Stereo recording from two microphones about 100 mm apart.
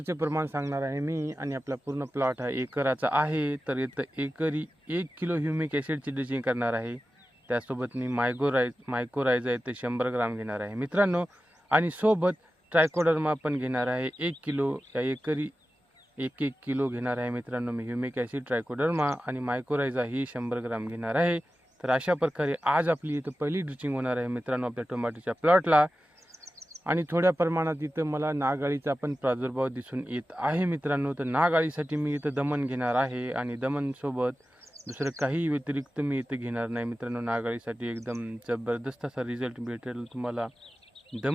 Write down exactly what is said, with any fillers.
चे प्रमाण सांगणार आहे मी आणि आपला पूर्ण प्लॉट हा एकराचा आहे. तर इथं एकरी एक किलो ह्युमिक ॲसिडची ड्रिचिंग करणार आहे. त्यासोबत मी मायक्रोराइज मायक्रोराइज आहे ते शंभर ग्राम घेणार आहे मित्रांनो. आणि सोबत ट्रायकोडर्मा पण घेणार आहे एक किलो. या एकरी एक एक किलो घेणार आहे मित्रांनो मी ह्युमिक ॲसिड, ट्रायकोडर्मा आणि मायक्रोराइजा ही शंभर ग्राम घेणार आहे. तर अशा प्रकारे आज आपली इथं पहिली ड्रिचिंग होणार आहे मित्रांनो आपल्या टोमॅटोच्या प्लॉटला. आणि थोड्या प्रमाणात इथं मला नागाळीचा पण प्रादुर्भाव दिसून येत आहे मित्रांनो. तर नागाळीसाठी मी इथं दमन घेणार आहे आणि दमनसोबत दुसरं काही व्यतिरिक्त मी इथं घेणार नाही मित्रांनो. नागाळीसाठी एकदम जबरदस्त असा रिझल्ट भेटेल तुम्हाला. दमन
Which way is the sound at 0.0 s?
25° right (ahead or behind).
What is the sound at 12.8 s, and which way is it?
Speech, 25° right (ahead or behind).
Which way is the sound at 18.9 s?
30° right (ahead or behind).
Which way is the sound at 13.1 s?
15° right (ahead or behind).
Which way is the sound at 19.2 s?
15° right (ahead or behind).